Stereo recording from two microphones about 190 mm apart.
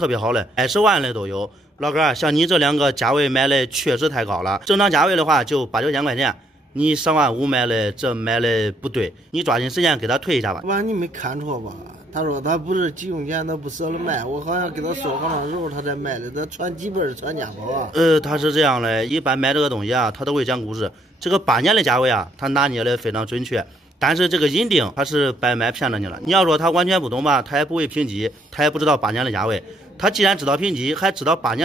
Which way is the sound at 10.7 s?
40° right (ahead or behind).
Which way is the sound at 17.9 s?
Centre (ahead or behind).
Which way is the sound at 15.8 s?
40° right (ahead or behind).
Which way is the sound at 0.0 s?
5° right (ahead or behind).